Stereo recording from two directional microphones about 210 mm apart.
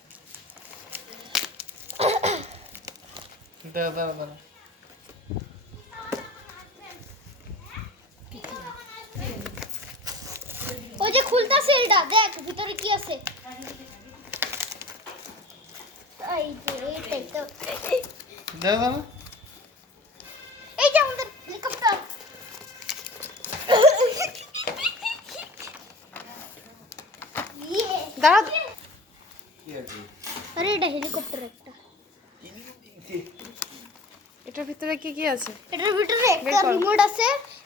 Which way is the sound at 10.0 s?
15° right (ahead or behind).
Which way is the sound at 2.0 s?
30° right (ahead or behind).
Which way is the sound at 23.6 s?
25° right (ahead or behind).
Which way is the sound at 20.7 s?
5° right (ahead or behind).